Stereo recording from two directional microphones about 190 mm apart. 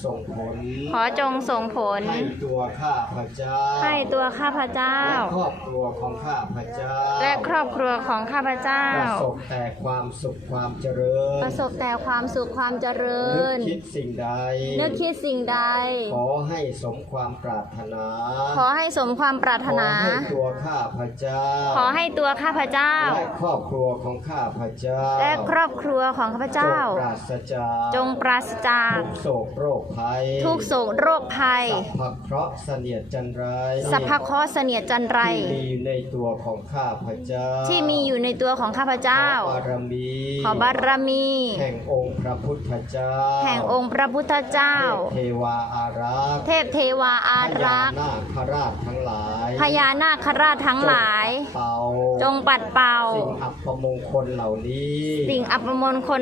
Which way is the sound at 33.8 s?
15° right (ahead or behind).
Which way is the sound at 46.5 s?
15° right (ahead or behind).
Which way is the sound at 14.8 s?
20° right (ahead or behind).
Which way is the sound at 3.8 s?
10° right (ahead or behind).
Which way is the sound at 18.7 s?
20° right (ahead or behind).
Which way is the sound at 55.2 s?
10° right (ahead or behind).